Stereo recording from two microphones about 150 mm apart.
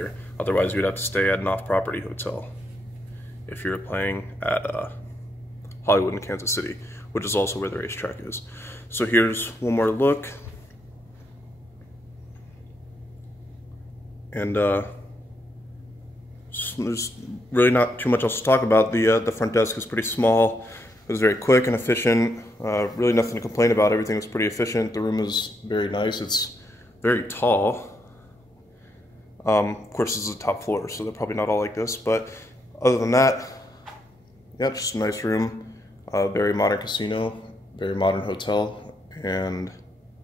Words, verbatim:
Otherwise, you'd have to stay at an off-property hotel if you're playing at uh, Hollywood and Kansas City, which is also where the racetrack is. So here's one more look. And uh, there's really not too much else to talk about. The, uh, the front desk is pretty small. It was very quick and efficient. Uh, really nothing to complain about. Everything was pretty efficient. The room is very nice. It's very tall. Um, of course, this is a top floor, so they're probably not all like this. But other than that, yeah, just a nice room. Uh, very modern casino, very modern hotel, and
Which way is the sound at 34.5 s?
25° left (ahead or behind).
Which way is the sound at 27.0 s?
15° left (ahead or behind).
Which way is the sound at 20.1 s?
15° left (ahead or behind).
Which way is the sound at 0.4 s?
10° left (ahead or behind).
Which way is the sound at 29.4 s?
20° left (ahead or behind).